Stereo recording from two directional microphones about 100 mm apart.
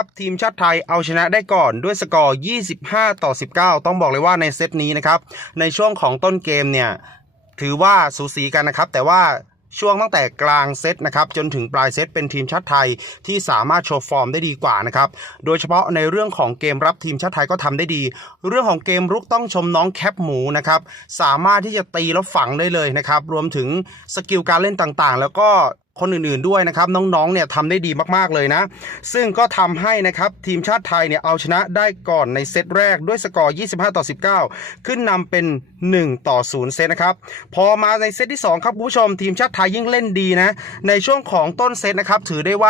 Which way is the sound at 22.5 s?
35° right (ahead or behind).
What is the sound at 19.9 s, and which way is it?
Speech, 5° right (ahead or behind).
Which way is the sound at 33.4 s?
35° left (ahead or behind).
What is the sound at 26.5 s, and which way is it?
Speech, 40° right (ahead or behind).